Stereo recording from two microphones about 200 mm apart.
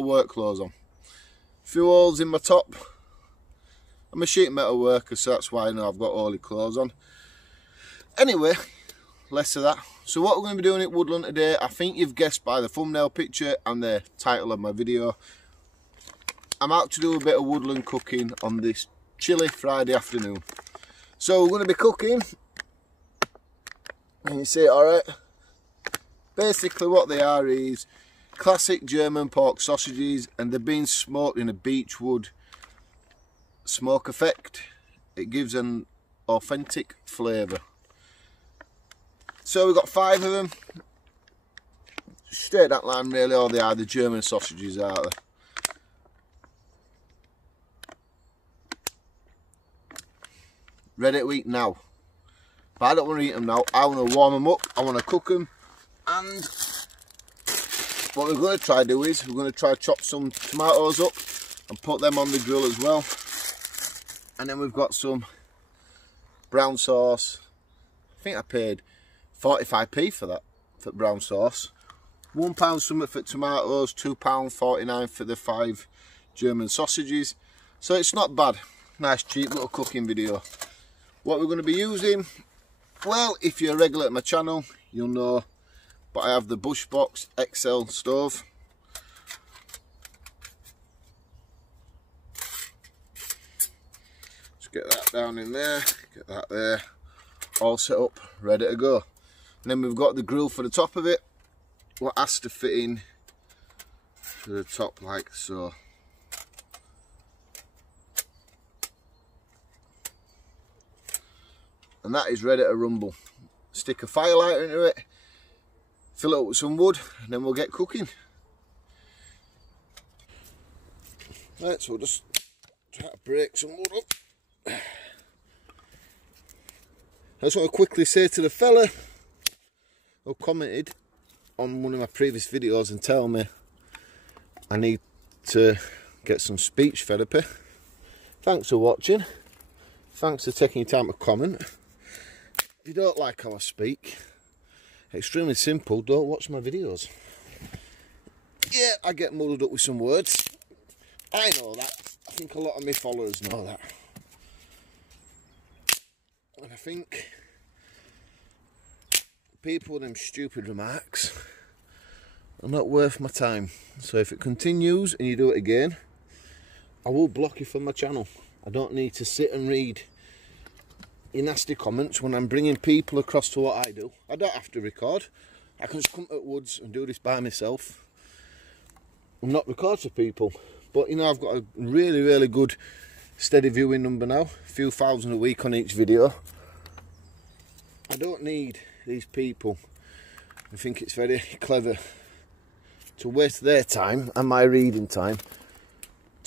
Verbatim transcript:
work clothes on. A few holes in my top. I'm a sheet metal worker, so that's why I know I've got holy clothes on. Anyway, less of that. So what we're going to be doing at Woodland today, I think you've guessed by the thumbnail picture and the title of my video. I'm out to do a bit of woodland cooking on this chilly Friday afternoon. So we're going to be cooking. Can you see it alright? Basically what they are is classic German pork sausages, and they're being smoked in a beechwood smoke effect. It gives an authentic flavour. So we've got five of them. Straight that line really, all they are, the German sausages, aren't they? Ready to eat now. But I don't want to eat them now, I want to warm them up, I want to cook them. And what we're going to try to do is, we're going to try to chop some tomatoes up and put them on the grill as well. And then we've got some brown sauce. I think I paid forty-five p for that, for brown sauce. One pound something for tomatoes, two pounds forty-nine for the five German sausages. So it's not bad. Nice cheap little cooking video. What we're going to be using, well, if you're a regular at my channel, you'll know, but I have the Bushbox X L stove. Just get that down in there, get that there, all set up, ready to go. And then we've got the grill for the top of it, what has to fit in to the top like so. And that is ready to rumble. Stick a firelighter into it, fill it up with some wood, and then we'll get cooking. Right, so we'll just try to break some wood up. I just want to quickly say to the fella who commented on one of my previous videos and tell me I need to get some speech therapy. Thanks for watching. Thanks for taking your time to comment. If you don't like how I speak, extremely simple, don't watch my videos. Yeah, I get muddled up with some words. I know that. I think a lot of my followers know that. And I think people with them stupid remarks are not worth my time. So if it continues and you do it again, I will block you from my channel. I don't need to sit and read your nasty comments when I'm bringing people across to what I do. I don't have to record. I can just come to Woods and do this by myself and not record for people. But you know, I've got a really really good steady viewing number now, a few thousand a week on each video. I don't need these people who think it's very clever to waste their time and my reading time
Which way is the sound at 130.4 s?
45° right (ahead or behind).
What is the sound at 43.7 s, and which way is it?
Speech, centre (ahead or behind).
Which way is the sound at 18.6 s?
5° left (ahead or behind).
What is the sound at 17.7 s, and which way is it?
Speech, 10° right (ahead or behind).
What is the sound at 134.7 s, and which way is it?
Speech, 40° right (ahead or behind).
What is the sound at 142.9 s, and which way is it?
Speech, 45° right (ahead or behind).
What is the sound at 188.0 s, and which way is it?
Speech, 40° right (ahead or behind).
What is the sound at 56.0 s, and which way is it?
Crumpling, 20° left (ahead or behind).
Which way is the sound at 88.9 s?
Centre (ahead or behind).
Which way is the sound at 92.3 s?
Centre (ahead or behind).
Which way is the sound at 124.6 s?
40° right (ahead or behind).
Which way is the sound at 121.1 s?
40° right (ahead or behind).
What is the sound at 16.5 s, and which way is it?
Speech, 5° right (ahead or behind).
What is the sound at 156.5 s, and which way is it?
Speech, 45° right (ahead or behind).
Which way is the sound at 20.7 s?
Centre (ahead or behind).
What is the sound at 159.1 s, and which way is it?
Speech, 40° right (ahead or behind).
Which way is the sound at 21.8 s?
15° right (ahead or behind).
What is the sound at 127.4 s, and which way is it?
Speech, 40° right (ahead or behind).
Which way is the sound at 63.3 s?
15° left (ahead or behind).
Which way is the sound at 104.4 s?
Centre (ahead or behind).